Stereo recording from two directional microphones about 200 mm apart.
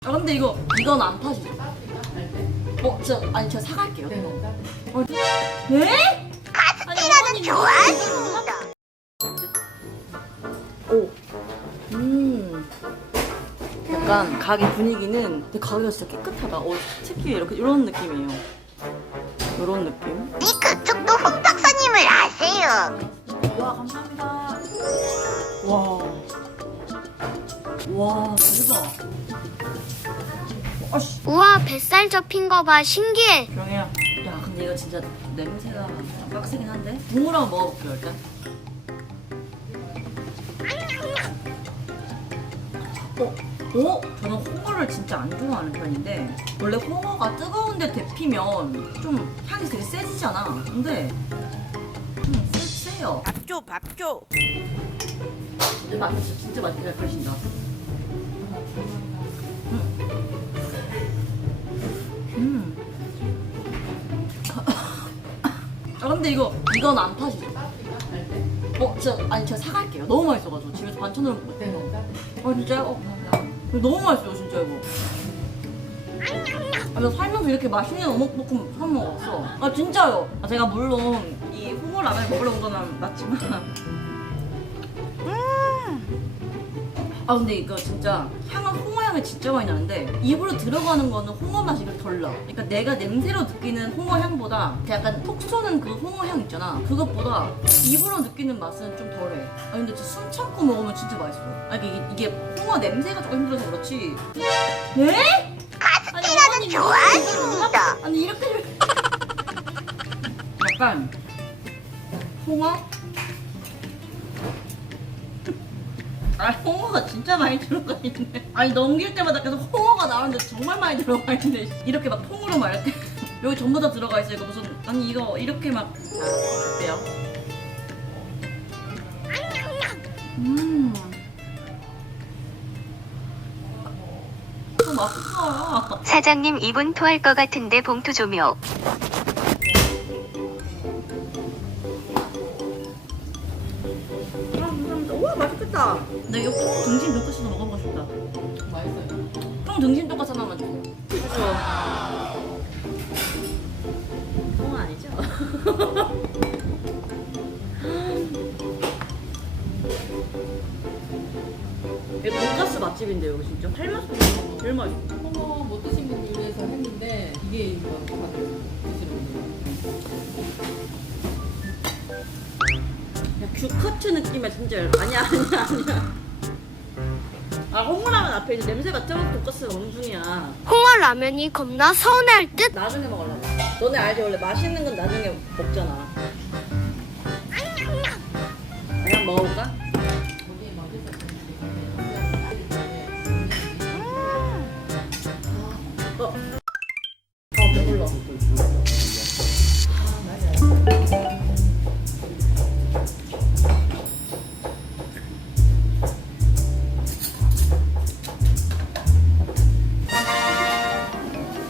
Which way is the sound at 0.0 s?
Centre (ahead or behind).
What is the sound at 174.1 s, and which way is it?
A woman's voice, 10° right (ahead or behind).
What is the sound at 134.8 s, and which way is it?
Speech, centre (ahead or behind).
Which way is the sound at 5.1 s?
Centre (ahead or behind).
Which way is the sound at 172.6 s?
Centre (ahead or behind).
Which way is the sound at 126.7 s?
Centre (ahead or behind).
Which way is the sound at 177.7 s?
10° right (ahead or behind).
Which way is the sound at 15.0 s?
20° right (ahead or behind).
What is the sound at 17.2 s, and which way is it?
Speech, centre (ahead or behind).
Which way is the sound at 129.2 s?
Centre (ahead or behind).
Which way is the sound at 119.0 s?
5° right (ahead or behind).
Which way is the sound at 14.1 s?
Centre (ahead or behind).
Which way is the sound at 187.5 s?
Centre (ahead or behind).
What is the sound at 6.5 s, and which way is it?
Music, centre (ahead or behind).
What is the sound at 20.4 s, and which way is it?
Music, centre (ahead or behind).